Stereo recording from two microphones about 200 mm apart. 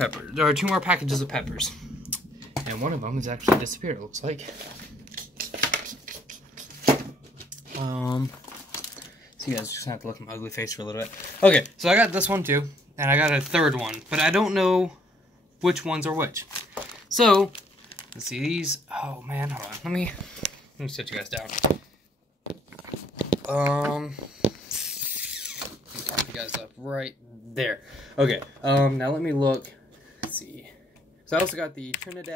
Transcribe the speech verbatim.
Peppers. There are two more packages of peppers. And one of them has actually disappeared, it looks like. Um, so you guys just have to look at my ugly face for a little bit. Okay, so I got this one too, and I got a third one, but I don't know which ones are which. So, let's see these. Oh man, hold on. Let me, let me sit you guys down. Um, let me prop you guys up right there. Okay, um, now let me look. Let's see. So I also got the Trinidad.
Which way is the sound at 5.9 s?
40° right (ahead or behind).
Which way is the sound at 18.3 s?
Centre (ahead or behind).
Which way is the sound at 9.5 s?
15° left (ahead or behind).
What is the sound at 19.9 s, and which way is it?
Speech, 5° left (ahead or behind).